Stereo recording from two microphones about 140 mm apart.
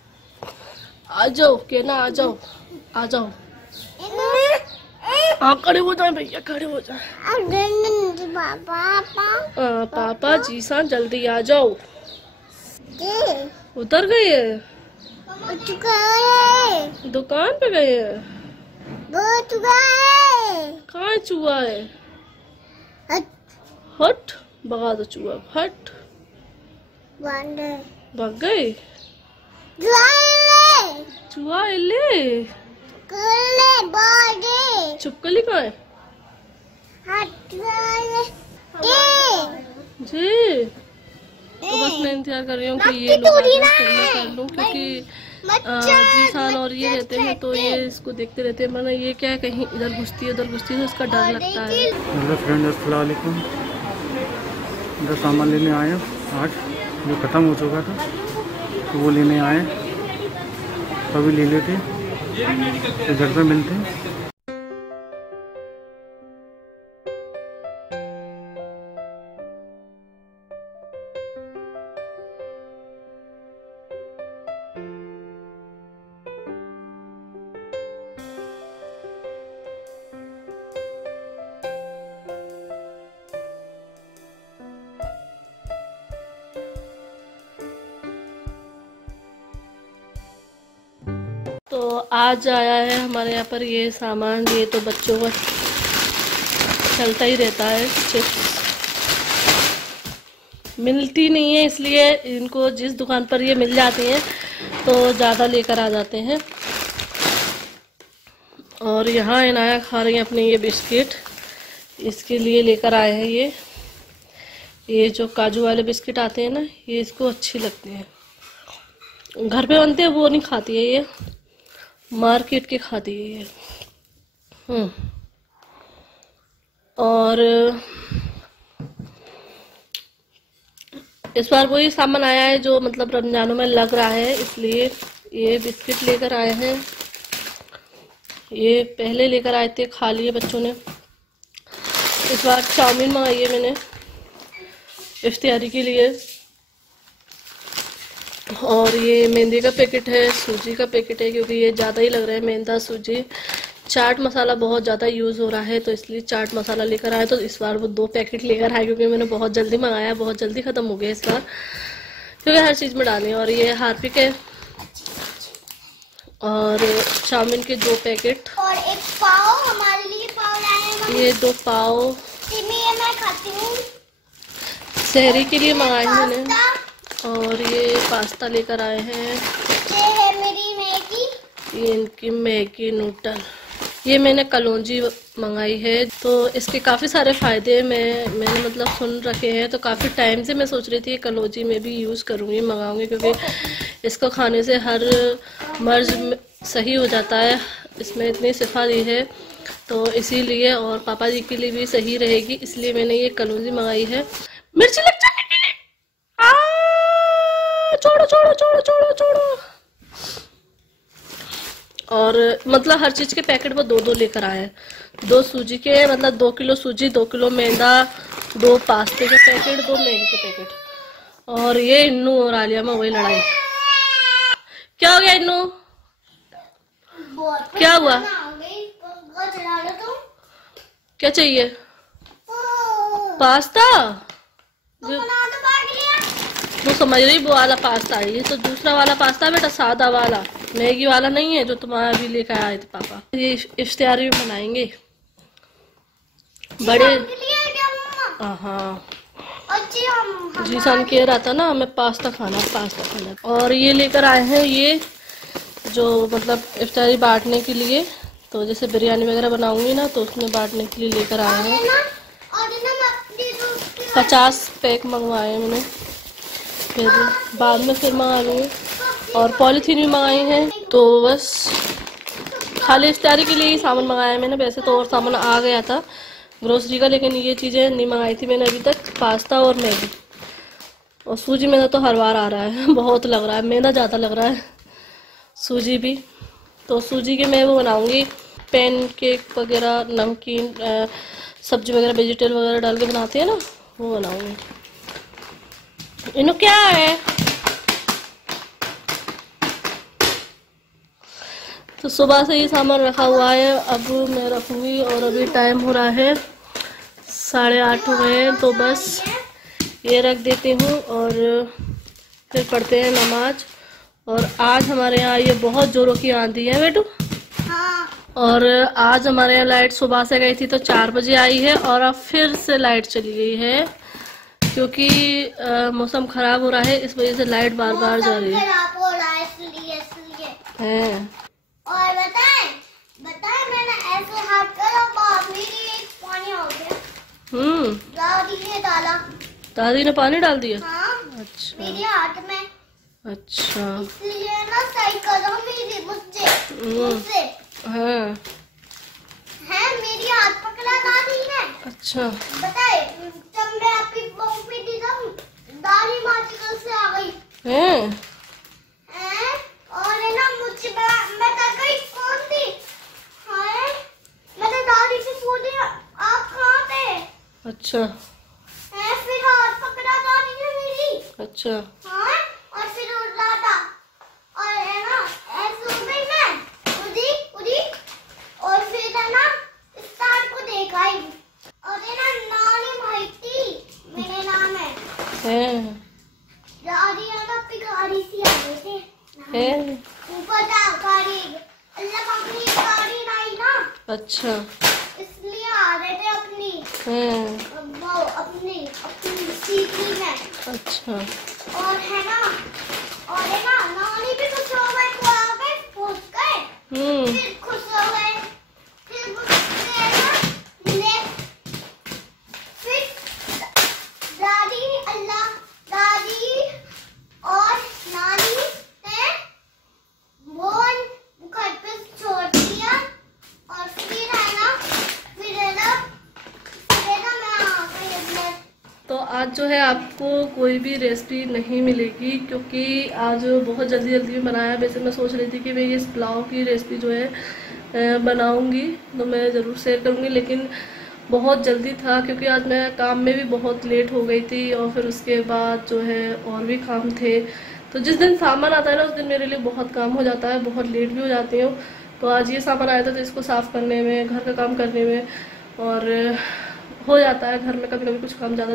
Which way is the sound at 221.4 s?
Centre (ahead or behind).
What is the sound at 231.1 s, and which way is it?
Speech, 5° right (ahead or behind).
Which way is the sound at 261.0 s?
35° right (ahead or behind).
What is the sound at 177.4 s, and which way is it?
Speech, centre (ahead or behind).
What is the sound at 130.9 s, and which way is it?
A woman's voice, 10° right (ahead or behind).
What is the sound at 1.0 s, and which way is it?
A woman's voice, 30° left (ahead or behind).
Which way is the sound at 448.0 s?
10° right (ahead or behind).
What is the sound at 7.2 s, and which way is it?
A child's voice, 15° right (ahead or behind).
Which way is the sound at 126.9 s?
5° right (ahead or behind).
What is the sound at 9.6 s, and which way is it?
A woman's voice, 5° left (ahead or behind).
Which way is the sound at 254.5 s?
Centre (ahead or behind).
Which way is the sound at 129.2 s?
5° right (ahead or behind).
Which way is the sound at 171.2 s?
10° left (ahead or behind).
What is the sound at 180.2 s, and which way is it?
Child singing, 30° right (ahead or behind).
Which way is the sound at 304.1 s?
20° right (ahead or behind).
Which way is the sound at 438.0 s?
10° right (ahead or behind).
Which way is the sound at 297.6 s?
15° right (ahead or behind).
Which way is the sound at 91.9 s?
5° right (ahead or behind).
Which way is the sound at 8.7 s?
30° right (ahead or behind).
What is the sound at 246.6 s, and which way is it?
A child's voice, centre (ahead or behind).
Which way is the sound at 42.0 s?
5° right (ahead or behind).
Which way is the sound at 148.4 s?
5° left (ahead or behind).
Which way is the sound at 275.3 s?
5° right (ahead or behind).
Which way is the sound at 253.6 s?
5° right (ahead or behind).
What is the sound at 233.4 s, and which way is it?
A woman's voice, 5° left (ahead or behind).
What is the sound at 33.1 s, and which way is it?
A child's voice, 30° right (ahead or behind).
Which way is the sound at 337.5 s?
Centre (ahead or behind).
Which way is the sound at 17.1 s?
10° left (ahead or behind).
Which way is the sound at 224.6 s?
5° right (ahead or behind).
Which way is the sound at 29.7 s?
15° right (ahead or behind).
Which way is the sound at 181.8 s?
Centre (ahead or behind).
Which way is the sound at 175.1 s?
5° left (ahead or behind).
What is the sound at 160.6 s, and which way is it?
Speech, 5° left (ahead or behind).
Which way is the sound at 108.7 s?
10° right (ahead or behind).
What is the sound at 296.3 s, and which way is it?
Speech, 5° right (ahead or behind).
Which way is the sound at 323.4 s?
10° left (ahead or behind).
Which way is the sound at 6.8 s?
15° left (ahead or behind).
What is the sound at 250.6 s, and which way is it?
Speech, 10° right (ahead or behind).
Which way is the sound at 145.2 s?
10° right (ahead or behind).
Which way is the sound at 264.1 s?
5° left (ahead or behind).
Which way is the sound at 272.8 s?
10° right (ahead or behind).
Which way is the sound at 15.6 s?
15° right (ahead or behind).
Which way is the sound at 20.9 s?
5° left (ahead or behind).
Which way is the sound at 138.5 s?
Centre (ahead or behind).